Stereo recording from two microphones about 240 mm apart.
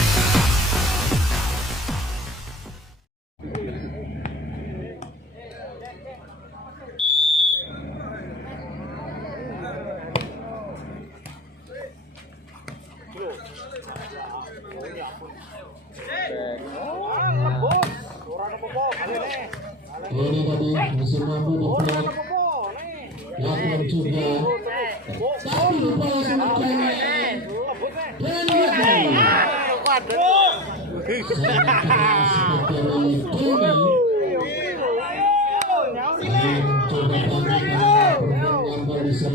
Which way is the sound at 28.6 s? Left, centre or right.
Right.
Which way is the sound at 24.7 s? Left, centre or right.
Right.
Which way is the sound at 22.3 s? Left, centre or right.
Right.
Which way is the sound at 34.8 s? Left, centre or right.
Right.